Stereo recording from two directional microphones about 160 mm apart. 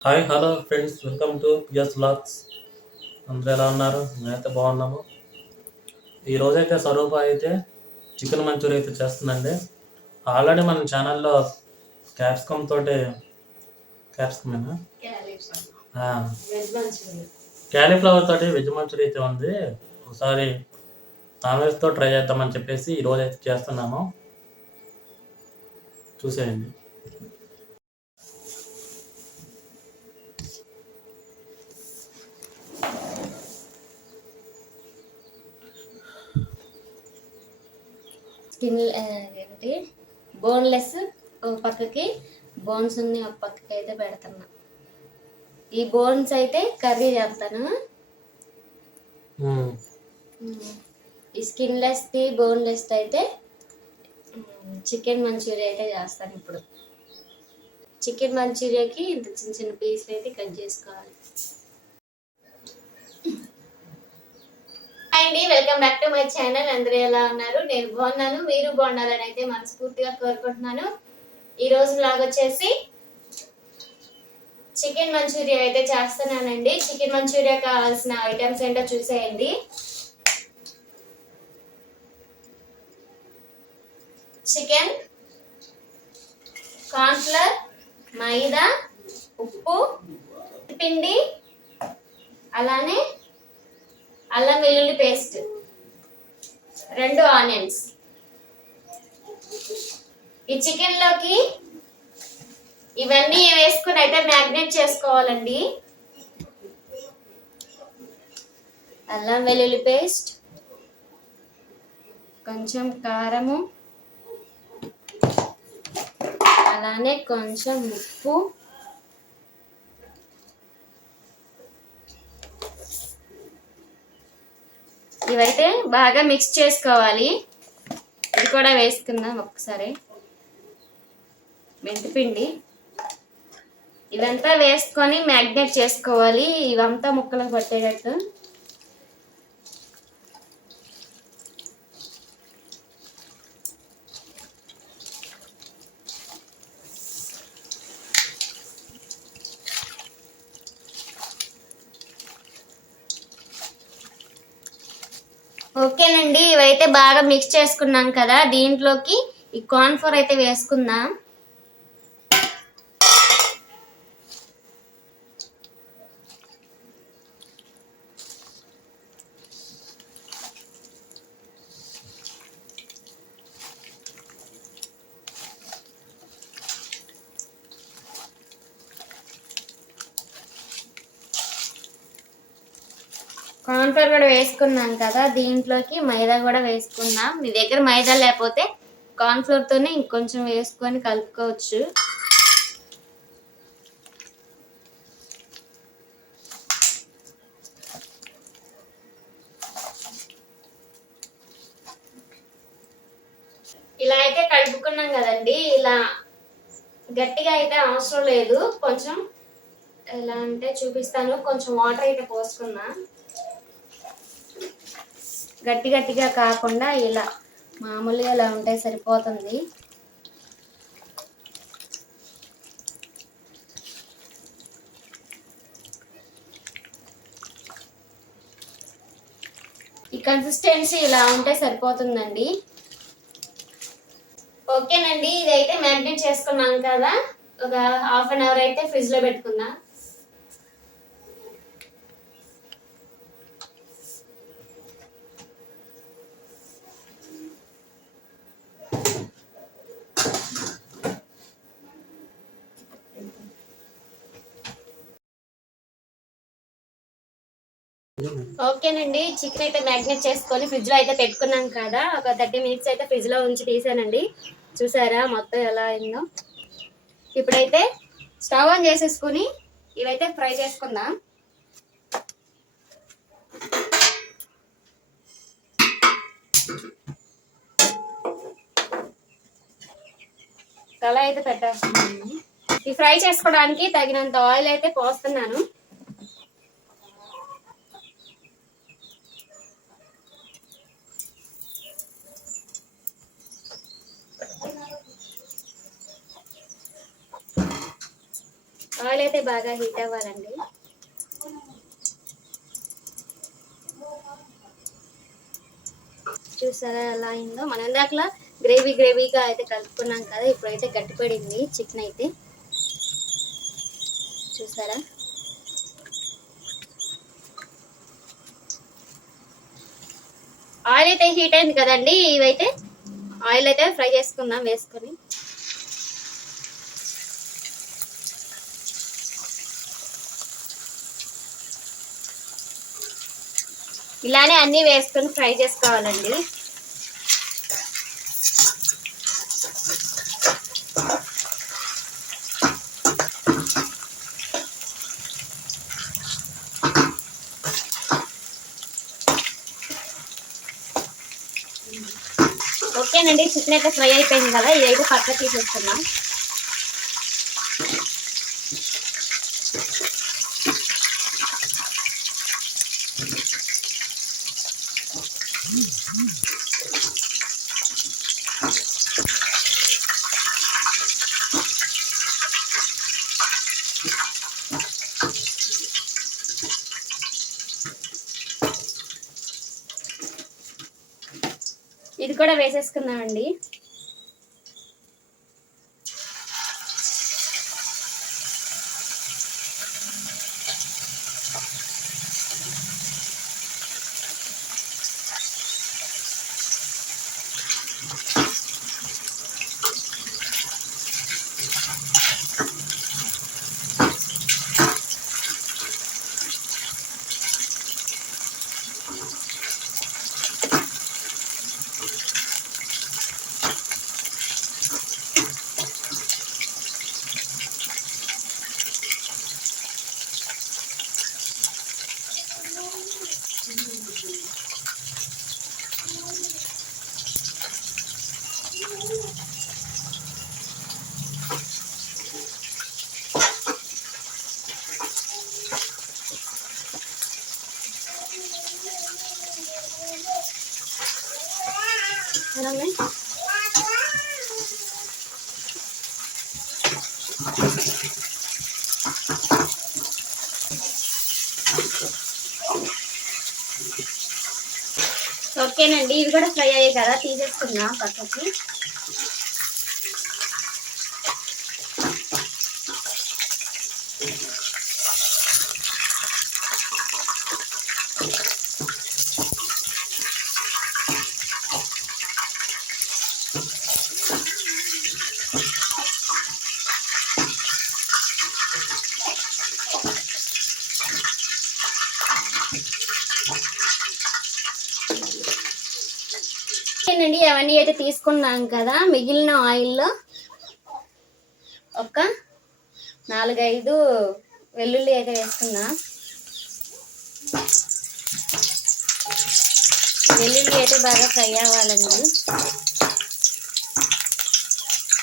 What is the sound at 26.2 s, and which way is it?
Speech, 5° left (ahead or behind).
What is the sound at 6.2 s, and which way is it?
A man's voice, 15° left (ahead or behind).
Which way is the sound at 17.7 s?
5° left (ahead or behind).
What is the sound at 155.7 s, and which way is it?
A child's voice, 15° left (ahead or behind).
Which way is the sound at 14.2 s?
Centre (ahead or behind).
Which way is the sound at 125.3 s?
15° left (ahead or behind).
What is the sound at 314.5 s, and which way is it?
Speech, 25° left (ahead or behind).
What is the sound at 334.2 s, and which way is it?
Speech, 5° left (ahead or behind).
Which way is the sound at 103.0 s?
5° left (ahead or behind).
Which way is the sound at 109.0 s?
20° left (ahead or behind).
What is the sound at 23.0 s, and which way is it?
Speech, centre (ahead or behind).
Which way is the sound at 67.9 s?
Centre (ahead or behind).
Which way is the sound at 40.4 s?
35° right (ahead or behind).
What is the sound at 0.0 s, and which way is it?
A man's voice, centre (ahead or behind).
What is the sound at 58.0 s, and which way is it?
A woman's voice, centre (ahead or behind).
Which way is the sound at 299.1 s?
5° right (ahead or behind).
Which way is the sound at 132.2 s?
10° left (ahead or behind).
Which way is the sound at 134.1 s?
20° left (ahead or behind).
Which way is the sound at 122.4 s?
35° left (ahead or behind).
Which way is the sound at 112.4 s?
5° left (ahead or behind).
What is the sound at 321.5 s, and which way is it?
Speech, 5° left (ahead or behind).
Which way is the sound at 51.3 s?
25° right (ahead or behind).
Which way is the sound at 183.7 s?
15° left (ahead or behind).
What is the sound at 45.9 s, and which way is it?
A woman's voice, 5° right (ahead or behind).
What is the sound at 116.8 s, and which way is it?
A woman's voice, 25° left (ahead or behind).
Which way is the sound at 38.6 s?
20° right (ahead or behind).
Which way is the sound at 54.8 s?
35° right (ahead or behind).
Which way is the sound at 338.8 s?
Centre (ahead or behind).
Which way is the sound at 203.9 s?
Centre (ahead or behind).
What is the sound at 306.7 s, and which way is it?
A woman's voice, 15° left (ahead or behind).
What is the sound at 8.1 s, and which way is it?
A man's voice, centre (ahead or behind).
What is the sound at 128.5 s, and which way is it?
A woman's voice, 10° left (ahead or behind).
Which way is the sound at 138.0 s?
20° left (ahead or behind).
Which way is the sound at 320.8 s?
5° left (ahead or behind).